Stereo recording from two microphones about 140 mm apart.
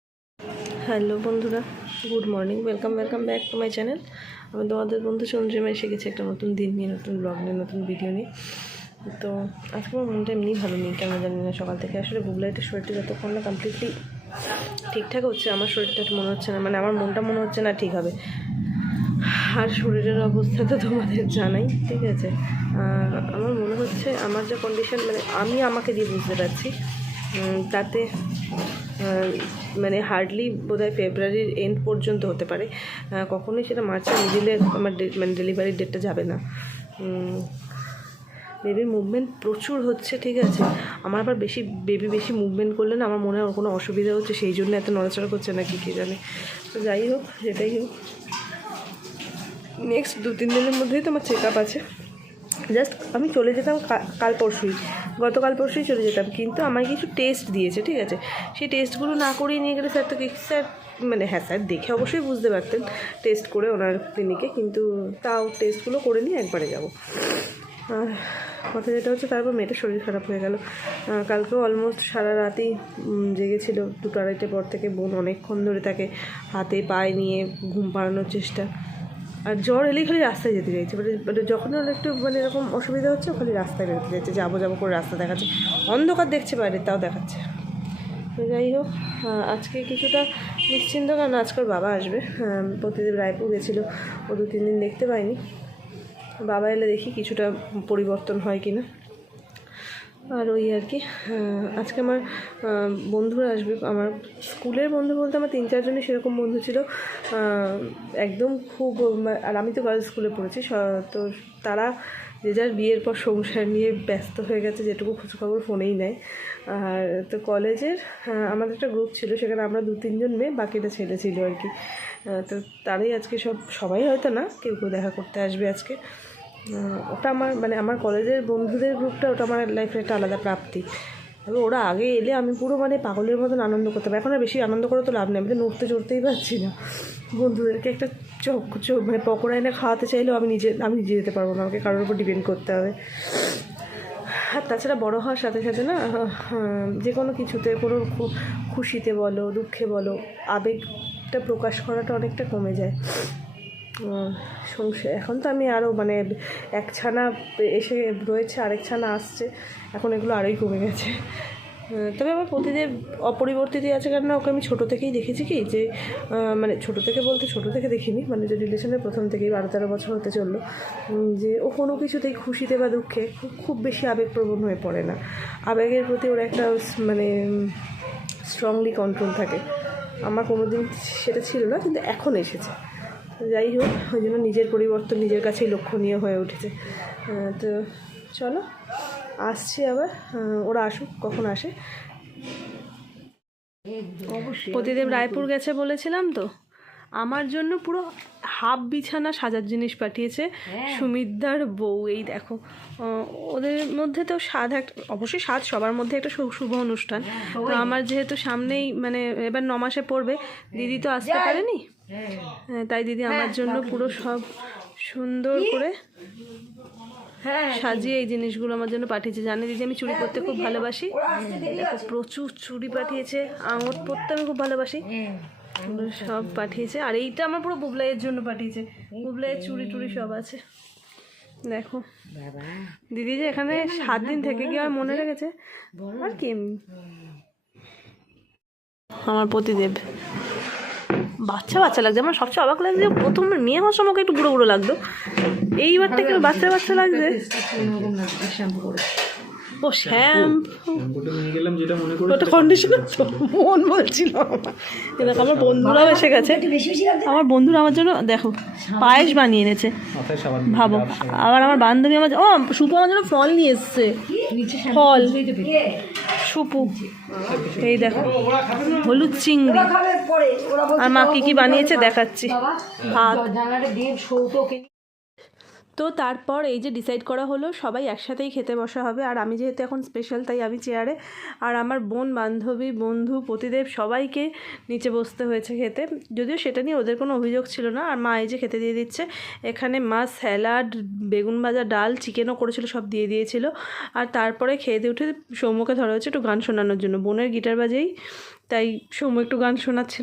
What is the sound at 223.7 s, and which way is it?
A woman's voice, 25° left (ahead or behind).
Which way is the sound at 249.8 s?
35° left (ahead or behind).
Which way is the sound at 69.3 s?
15° left (ahead or behind).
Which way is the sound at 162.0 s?
5° left (ahead or behind).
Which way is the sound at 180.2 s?
20° left (ahead or behind).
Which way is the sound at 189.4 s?
20° left (ahead or behind).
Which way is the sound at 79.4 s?
10° left (ahead or behind).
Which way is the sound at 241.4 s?
30° left (ahead or behind).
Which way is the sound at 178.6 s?
20° left (ahead or behind).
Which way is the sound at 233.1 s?
10° left (ahead or behind).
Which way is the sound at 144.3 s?
15° left (ahead or behind).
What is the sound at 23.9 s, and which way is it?
Speech, 5° left (ahead or behind).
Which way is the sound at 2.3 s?
Centre (ahead or behind).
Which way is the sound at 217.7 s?
Centre (ahead or behind).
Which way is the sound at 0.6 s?
5° left (ahead or behind).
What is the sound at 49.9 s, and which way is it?
A woman's voice, 5° left (ahead or behind).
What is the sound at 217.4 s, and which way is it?
A woman's voice, 20° left (ahead or behind).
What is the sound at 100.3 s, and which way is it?
Speech, 10° left (ahead or behind).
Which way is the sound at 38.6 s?
10° left (ahead or behind).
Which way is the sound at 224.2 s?
15° right (ahead or behind).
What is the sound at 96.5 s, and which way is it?
Speech, 20° left (ahead or behind).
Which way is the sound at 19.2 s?
5° left (ahead or behind).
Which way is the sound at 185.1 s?
10° left (ahead or behind).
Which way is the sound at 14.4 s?
10° left (ahead or behind).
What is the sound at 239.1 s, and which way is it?
Speech, 35° left (ahead or behind).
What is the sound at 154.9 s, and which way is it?
Speech, 20° left (ahead or behind).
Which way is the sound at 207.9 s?
5° left (ahead or behind).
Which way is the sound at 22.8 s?
10° left (ahead or behind).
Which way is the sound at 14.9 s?
Centre (ahead or behind).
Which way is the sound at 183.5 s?
15° left (ahead or behind).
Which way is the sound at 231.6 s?
Centre (ahead or behind).